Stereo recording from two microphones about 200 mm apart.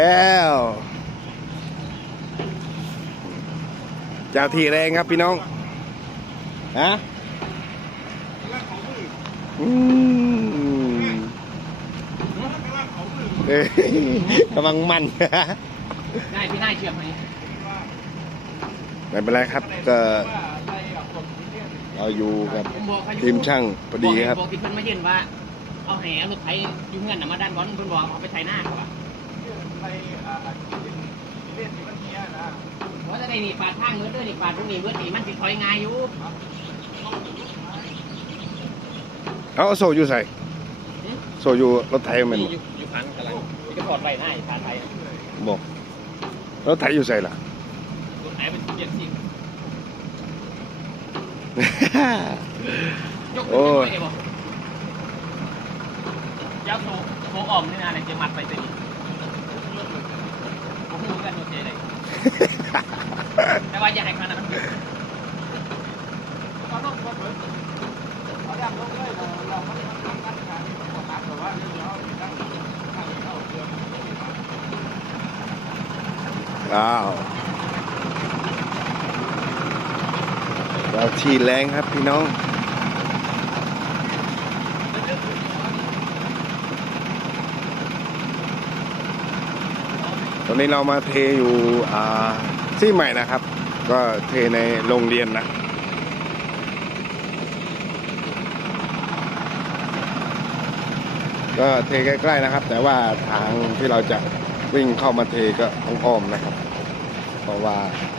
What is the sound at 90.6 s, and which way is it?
Speech, 10° left (ahead or behind).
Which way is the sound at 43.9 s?
35° right (ahead or behind).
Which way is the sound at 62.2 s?
20° left (ahead or behind).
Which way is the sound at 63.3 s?
15° left (ahead or behind).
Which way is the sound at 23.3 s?
25° left (ahead or behind).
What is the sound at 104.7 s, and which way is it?
Speech, 20° left (ahead or behind).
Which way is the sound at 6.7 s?
25° left (ahead or behind).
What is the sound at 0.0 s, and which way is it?
Vehicle, 20° left (ahead or behind).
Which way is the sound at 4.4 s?
10° left (ahead or behind).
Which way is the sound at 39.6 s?
Centre (ahead or behind).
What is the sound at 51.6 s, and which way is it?
Speech, centre (ahead or behind).